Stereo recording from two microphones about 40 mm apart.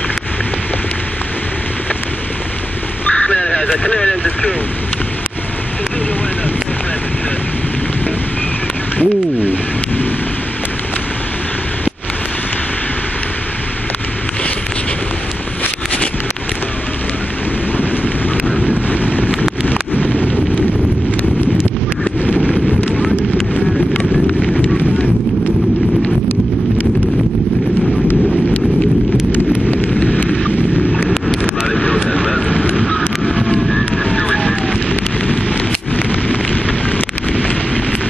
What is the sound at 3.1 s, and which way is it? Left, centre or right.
Vehicle, left.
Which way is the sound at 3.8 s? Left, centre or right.
Centre.